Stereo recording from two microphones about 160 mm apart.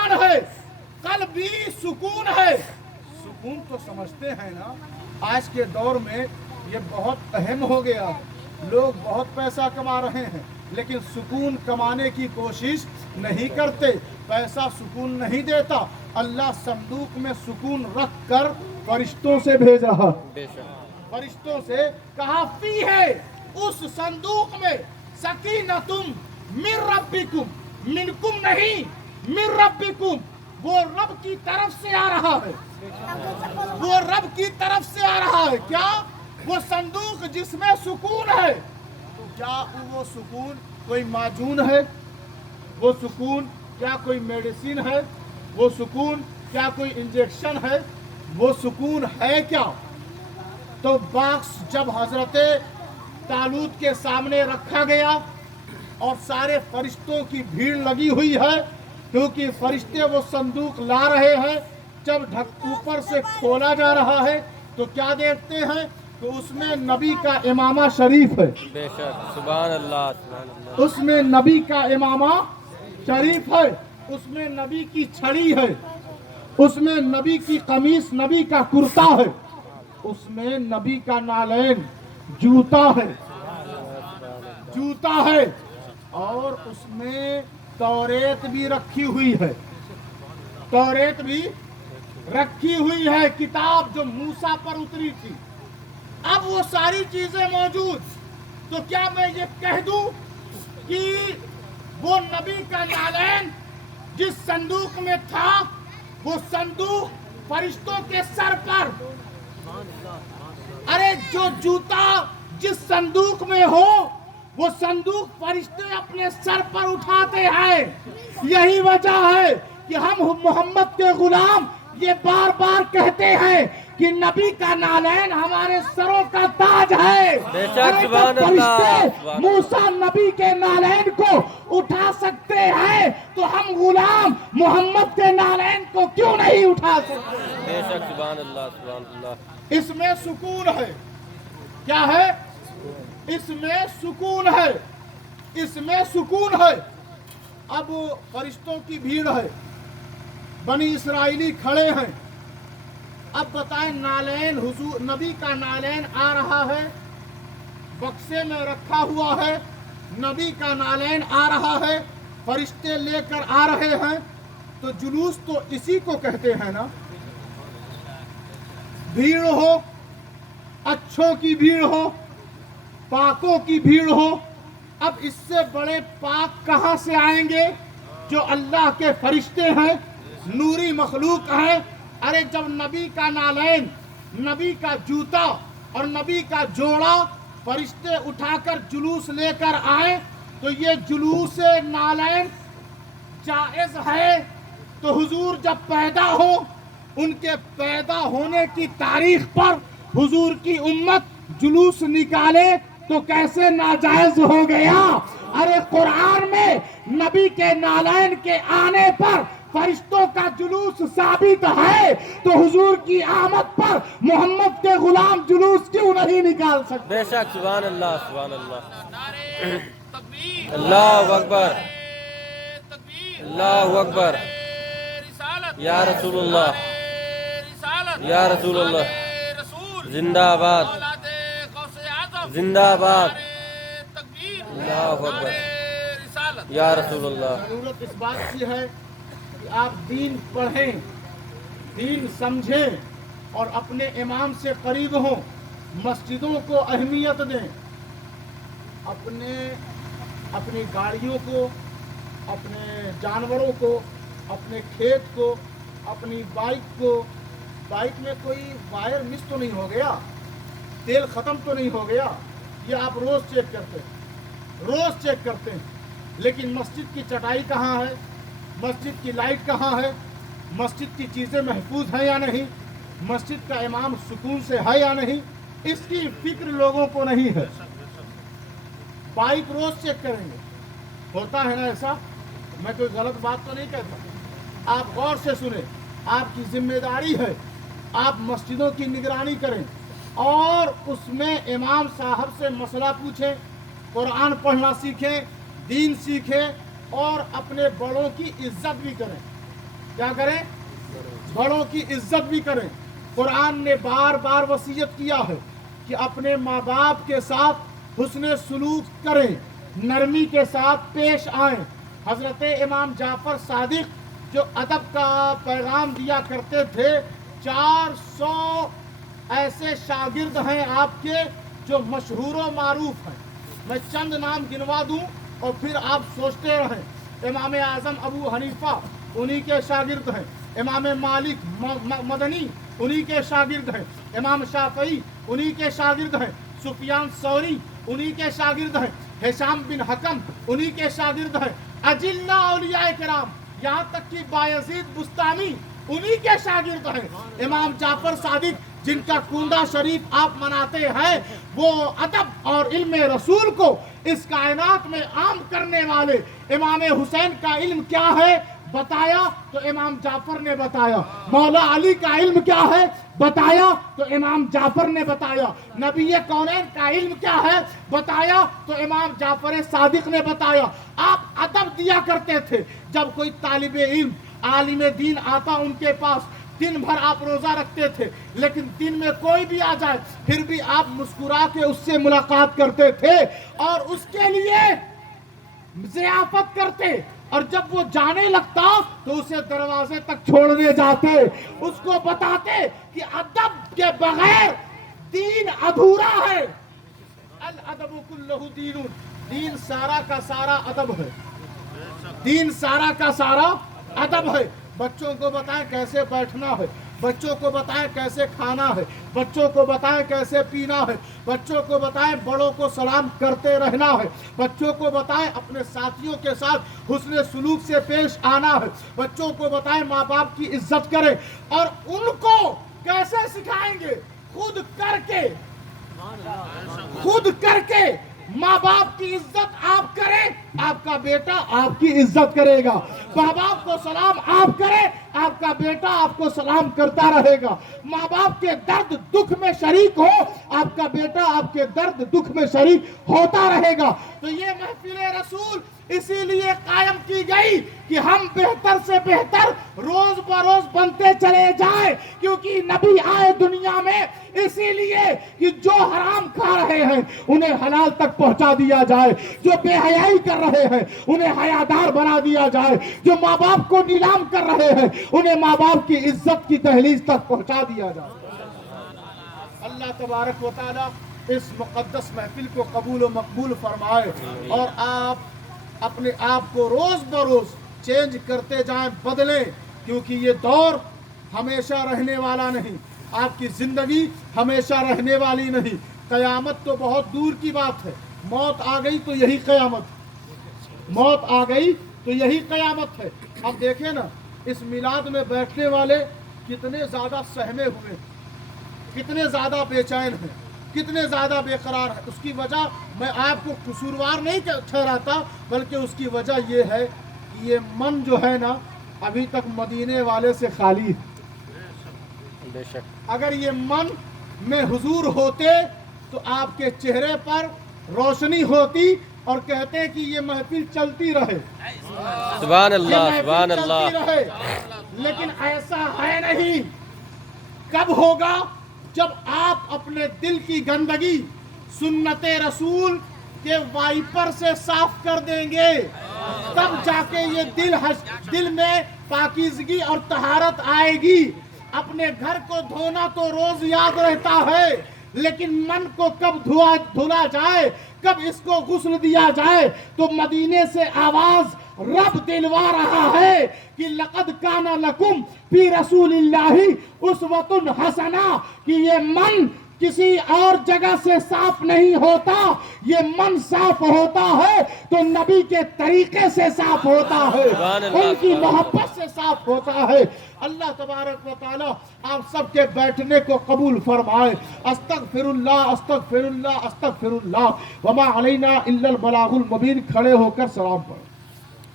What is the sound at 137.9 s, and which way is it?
Speech, 10° left (ahead or behind).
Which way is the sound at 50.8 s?
25° right (ahead or behind).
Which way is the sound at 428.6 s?
25° right (ahead or behind).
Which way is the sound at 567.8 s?
Centre (ahead or behind).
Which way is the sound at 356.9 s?
Centre (ahead or behind).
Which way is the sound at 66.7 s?
30° right (ahead or behind).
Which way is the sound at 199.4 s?
25° right (ahead or behind).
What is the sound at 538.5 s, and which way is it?
A man's voice, centre (ahead or behind).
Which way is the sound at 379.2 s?
25° right (ahead or behind).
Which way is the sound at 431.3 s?
25° right (ahead or behind).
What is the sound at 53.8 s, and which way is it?
Speech, 25° right (ahead or behind).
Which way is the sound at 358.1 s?
25° right (ahead or behind).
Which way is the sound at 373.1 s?
25° right (ahead or behind).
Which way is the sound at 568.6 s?
25° right (ahead or behind).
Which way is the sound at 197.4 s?
Centre (ahead or behind).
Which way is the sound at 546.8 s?
25° right (ahead or behind).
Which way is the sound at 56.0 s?
Centre (ahead or behind).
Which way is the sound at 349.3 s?
Centre (ahead or behind).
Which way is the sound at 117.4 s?
25° right (ahead or behind).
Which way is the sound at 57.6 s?
25° right (ahead or behind).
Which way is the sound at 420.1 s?
25° right (ahead or behind).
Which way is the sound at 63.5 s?
25° right (ahead or behind).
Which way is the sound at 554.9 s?
25° right (ahead or behind).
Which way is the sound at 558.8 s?
25° right (ahead or behind).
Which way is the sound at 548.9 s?
25° right (ahead or behind).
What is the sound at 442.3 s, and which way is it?
A man's voice, 25° right (ahead or behind).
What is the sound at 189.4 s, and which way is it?
Speech, centre (ahead or behind).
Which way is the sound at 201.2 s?
25° right (ahead or behind).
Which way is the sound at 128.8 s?
25° right (ahead or behind).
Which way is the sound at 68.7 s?
10° left (ahead or behind).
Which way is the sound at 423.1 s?
25° right (ahead or behind).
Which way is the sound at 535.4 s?
Centre (ahead or behind).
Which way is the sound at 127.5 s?
10° left (ahead or behind).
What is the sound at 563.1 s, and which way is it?
A man's voice, 30° right (ahead or behind).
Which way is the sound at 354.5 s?
25° right (ahead or behind).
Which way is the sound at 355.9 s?
25° right (ahead or behind).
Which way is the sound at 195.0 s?
25° right (ahead or behind).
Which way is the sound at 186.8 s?
25° right (ahead or behind).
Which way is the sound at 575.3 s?
30° right (ahead or behind).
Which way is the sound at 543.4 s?
25° right (ahead or behind).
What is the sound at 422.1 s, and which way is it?
Speech, centre (ahead or behind).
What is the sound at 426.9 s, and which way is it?
Speech, centre (ahead or behind).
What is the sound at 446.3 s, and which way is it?
A man's voice, 20° right (ahead or behind).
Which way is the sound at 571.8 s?
25° right (ahead or behind).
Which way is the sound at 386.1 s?
25° right (ahead or behind).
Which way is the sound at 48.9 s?
25° right (ahead or behind).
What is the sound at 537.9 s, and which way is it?
A man's voice, 20° right (ahead or behind).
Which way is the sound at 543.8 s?
Centre (ahead or behind).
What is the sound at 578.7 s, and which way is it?
A man's voice, 25° right (ahead or behind).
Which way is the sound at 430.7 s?
Centre (ahead or behind).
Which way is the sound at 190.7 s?
25° right (ahead or behind).